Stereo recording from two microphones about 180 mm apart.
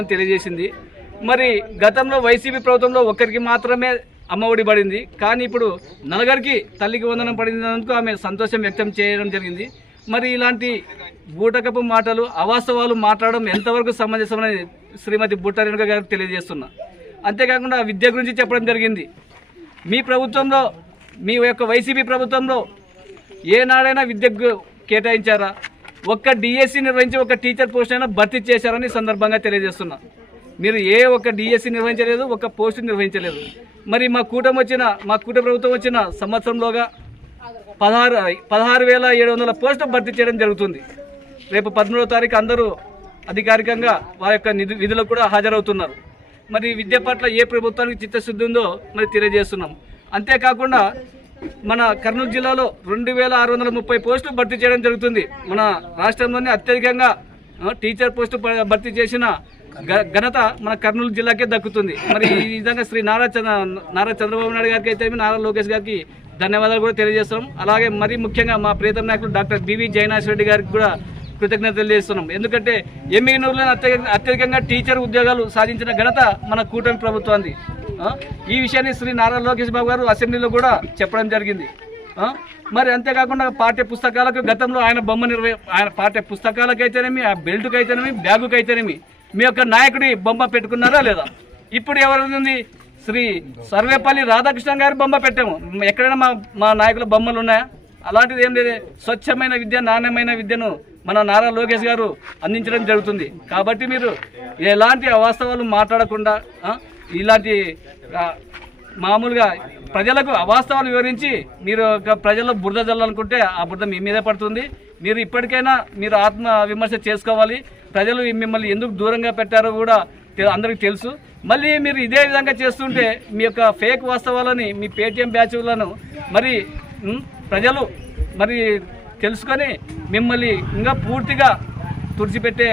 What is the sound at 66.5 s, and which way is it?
Speech, 5° left (ahead or behind).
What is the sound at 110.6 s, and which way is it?
A man's voice, centre (ahead or behind).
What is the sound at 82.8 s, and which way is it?
Speech, centre (ahead or behind).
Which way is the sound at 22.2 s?
5° right (ahead or behind).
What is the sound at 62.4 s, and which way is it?
A man's voice, centre (ahead or behind).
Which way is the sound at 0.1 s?
5° right (ahead or behind).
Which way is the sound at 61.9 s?
50° left (ahead or behind).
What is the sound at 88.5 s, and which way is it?
A man's voice, centre (ahead or behind).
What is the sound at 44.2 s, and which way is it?
A man's voice, 5° right (ahead or behind).